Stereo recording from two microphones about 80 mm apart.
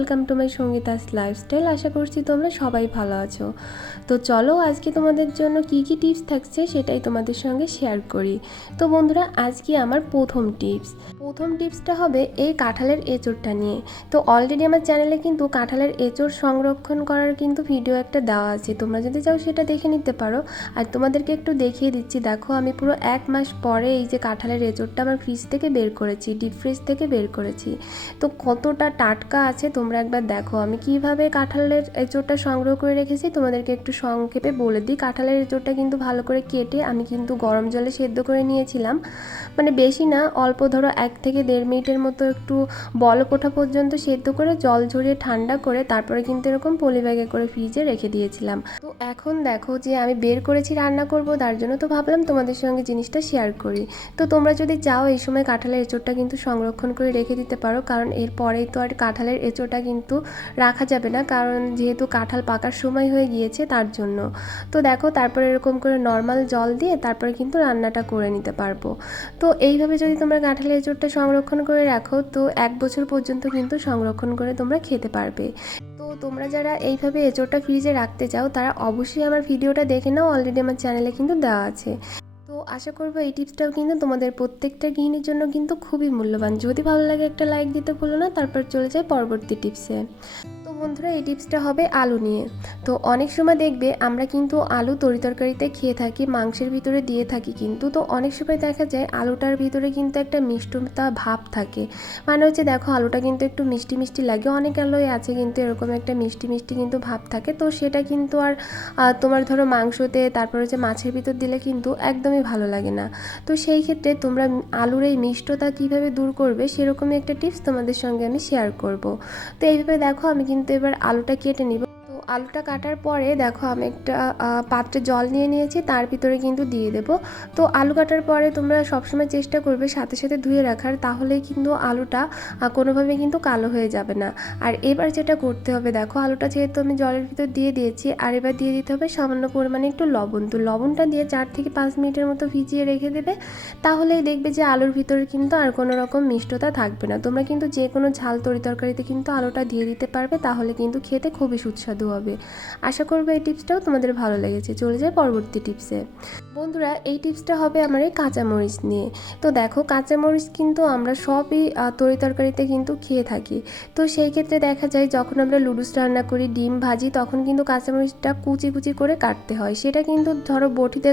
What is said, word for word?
Welcome to my Sangeeta's lifestyle. आशा करছি তোমরা সবাই ভালো আছো। তো চলো আজকে তোমাদের জন্য কি কি টিপস থাকছে সেটাই তোমাদের সঙ্গে শেয়ার করি। তো বন্ধুরা, আজকে আমার প্রথম টিপস প্রথম টিপসটা হবে এই কাঁঠালের এঁচড়টা নিয়ে। তো অলরেডি আমার চ্যানেলে কিন্তু কাঁঠালের এঁচড় সংরক্ষণ করার কিন্তু ভিডিও একটা দেওয়া আছে, তোমরা যদি চাও সেটা দেখে নিতে পারো। আর তোমাদেরকে একটু দেখিয়ে দিচ্ছি, দেখো আমি পুরো এক মাস পরে এই যে কাঁঠালের এঁচড়টা আমার ফ্রিজ থেকে বের করেছি, ডিপ ফ্রিজ থেকে বের করেছি। তো কতটা টাটকা আছে তোমরা একবার দেখো। আমি কিভাবে কাঁঠালের এঁচড়টা সংগ্রহ করে রেখেছি তোমাদেরকে একটু সংক্ষেপে বলে দিই। কাঁঠালের এঁচড়টা কিন্তু ভালো করে কেটে আমি কিন্তু গরম জলে সেদ্ধ করে নিয়েছিলাম, মানে বেশি না, অল্প ধরো এক থেকে দেড় মিনিটের মতো একটু বলক ওঠা পর্যন্ত সেদ্ধ করে জল ঝরিয়ে ঠান্ডা করে তারপরে কিন্তু এরকম পলি ব্যাগে করে ফ্রিজে রেখে দিয়েছিলাম। তো এখন দেখো যে আমি বের করেছি রান্না করব, তার জন্য তো ভাবলাম তোমাদের সঙ্গে জিনিসটা শেয়ার করি। তো তোমরা যদি চাও এই সময় কাঁঠালের এঁচড়টা কিন্তু সংরক্ষণ করে রেখে দিতে পারো, কারণ এরপরেই তো আর কাঁঠালের এঁচড়টা কিন্তু রাখা যাবে না, কারণ যেহেতু কাঁঠাল পাকার সময় হয়ে গিয়েছে তার জন্য। তো দেখো তারপরে এরকম করে নর্মাল জল দিয়ে তারপরে কিন্তু রান্নাটা করে নিতে পারবো। তো এইভাবে যদি তোমরা কাঁঠালের এঁচড়টা সংরক্ষণ করে রাখো তো এক বছর পর্যন্ত কিন্তু সংরক্ষণ করে তোমরা খেতে পারবে। তো তোমরা যারা এইভাবে এঁচড়টা ফ্রিজে রাখতে চাও তারা অবশ্যই আমার ভিডিওটা দেখে নাও, অলরেডি আমার চ্যানেলে কিন্তু দেওয়া আছে। তো আশা করবো এই টিপসটাও কিন্তু তোমাদের প্রত্যেকটা গৃহিণীর জন্য কিন্তু খুবই মূল্যবান। যদি ভালো লাগে একটা লাইক দিতে ভুলো না। তারপর চলে যায় পরবর্তী টিপসে। তো বন্ধুরা, এই টিপসটা হবে আলু নিয়ে। তো অনেক সময় দেখবে আমরা কিন্তু আলু তরিতরকারিতে খেয়ে থাকি, মাংসের ভিতরে দিয়ে থাকি কিন্তু। তো অনেক সময় দেখা যায় আলুটার ভিতরে কিন্তু একটা মিষ্টতা ভাব থাকে, মানে হচ্ছে দেখো আলুটা কিন্তু একটু মিষ্টি মিষ্টি লাগে। অনেক আলুই আছে কিন্তু এরকম একটা মিষ্টি মিষ্টি কিন্তু ভাব থাকে। তো সেটা কিন্তু আর তোমার ধরো মাংসতে তারপর হচ্ছে মাছের ভিতর দিলে কিন্তু একদমই ভালো লাগে না। তো সেই ক্ষেত্রে তোমরা আলুর এই মিষ্টতা কীভাবে দূর করবে সেরকমই একটা টিপস তোমাদের সঙ্গে আমি শেয়ার করব। তো এইভাবে দেখো আমি কিন্তু এবার আলুটা কেটে নিব। তো আলুটা কাটার পরে দেখো আমি একটা পাত্রে জল নিয়ে নিয়েছি, তার ভিতরে কিন্তু দিয়ে দেব। তো আলু কাটার পরে তোমরা সবসময় চেষ্টা করবে সাথে সাথে ধুয়ে রাখার, তাহলেই কিন্তু আলুটা কোনোভাবে কিন্তু কালো হয়ে যাবে না। আর এবার যেটা করতে হবে, দেখো আলুটা যেহেতু আমি জলের ভিতর দিয়ে দিয়েছি, আর এবার দিয়ে দিতে হবে সামান্য পরিমাণে একটু লবণ। তো লবণটা দিয়ে চার থেকে পাঁচ মিনিটের মতো ভিজিয়ে রেখে দেবে, তাহলেই দেখবে যে আলুর ভিতরে কিন্তু আর কোনো রকম মিষ্টতা থাকবে না। তোমরা কিন্তু যে কোনো ঝাল তরিতরকারিতে কিন্তু আলুটা দিয়ে দিতে পারবে, তাহলে কিন্তু খেতে খুবই সুস্বাদু হবে। আশা করবো এই টিপসটাও তোমাদের ভালো লেগেছে। চলে যায় পরবর্তী টিপসে। বন্ধুরা, এই টিপসটা হবে আমার এই কাঁচামরিচ নিয়ে। তো দেখো কাঁচামরিচ কিন্তু আমরা সবই তরিতরকারিতে কিন্তু খেয়ে থাকি। তো সেই ক্ষেত্রে দেখা যায় যখন আমরা লুডুস রান্না করি, ডিম ভাজি, তখন কিন্তু কাঁচামরিচটা কুচি কুচি করে কাটতে হয়। সেটা কিন্তু ধরো বটিতে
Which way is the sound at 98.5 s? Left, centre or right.
Left.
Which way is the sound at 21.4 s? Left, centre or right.
Left.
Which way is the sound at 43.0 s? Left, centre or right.
Left.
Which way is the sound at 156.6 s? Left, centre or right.
Left.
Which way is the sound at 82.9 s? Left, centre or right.
Left.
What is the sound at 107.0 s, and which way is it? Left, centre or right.
A woman's voice, left.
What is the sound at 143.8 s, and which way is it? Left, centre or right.
A woman's voice, left.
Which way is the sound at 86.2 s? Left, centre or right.
Left.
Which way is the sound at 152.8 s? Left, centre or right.
Left.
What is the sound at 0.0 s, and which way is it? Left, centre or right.
A woman's voice, left.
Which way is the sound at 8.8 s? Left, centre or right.
Left.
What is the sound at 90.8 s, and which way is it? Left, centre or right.
A woman's voice, left.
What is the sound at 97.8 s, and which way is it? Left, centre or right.
A woman's voice, left.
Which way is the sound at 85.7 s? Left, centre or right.
Left.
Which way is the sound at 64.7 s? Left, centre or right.
Left.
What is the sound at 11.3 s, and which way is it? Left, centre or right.
A woman's voice, left.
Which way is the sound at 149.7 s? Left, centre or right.
Left.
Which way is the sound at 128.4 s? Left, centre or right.
Left.